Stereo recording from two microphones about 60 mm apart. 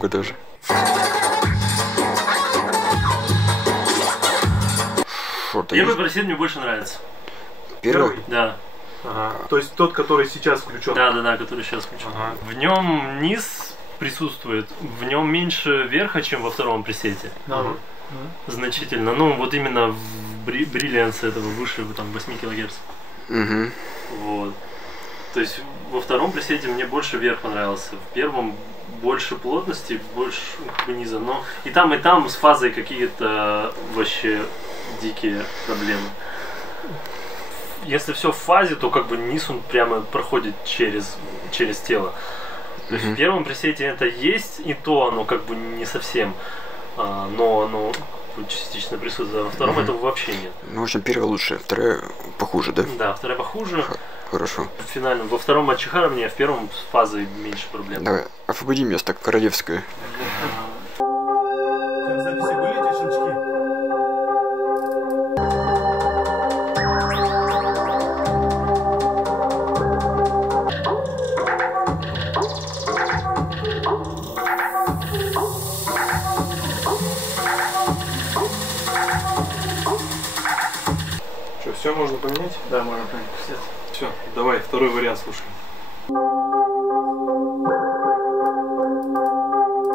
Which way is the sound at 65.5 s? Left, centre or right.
Right.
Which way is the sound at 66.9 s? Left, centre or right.
Right.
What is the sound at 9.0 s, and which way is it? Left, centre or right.
Speech, right.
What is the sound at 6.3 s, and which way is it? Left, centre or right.
Speech, centre.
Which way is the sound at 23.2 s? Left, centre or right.
Centre.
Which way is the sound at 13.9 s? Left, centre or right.
Right.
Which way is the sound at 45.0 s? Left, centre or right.
Centre.